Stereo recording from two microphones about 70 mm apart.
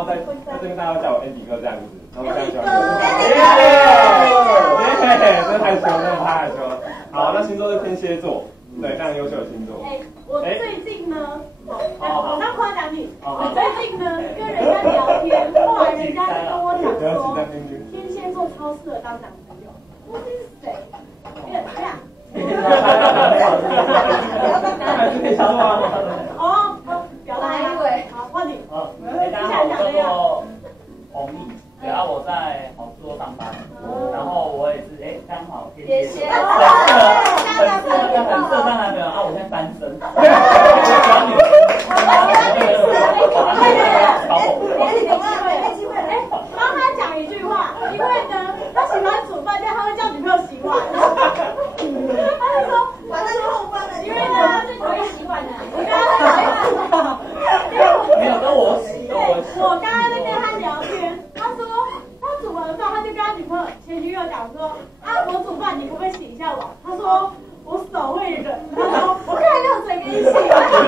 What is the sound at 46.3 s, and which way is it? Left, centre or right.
Children playing, left.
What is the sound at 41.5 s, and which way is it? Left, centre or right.
Clapping, left.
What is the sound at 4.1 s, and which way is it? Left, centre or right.
Siren, left.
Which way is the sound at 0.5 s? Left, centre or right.
Left.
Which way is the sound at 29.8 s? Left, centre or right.
Left.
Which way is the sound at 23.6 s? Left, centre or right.
Left.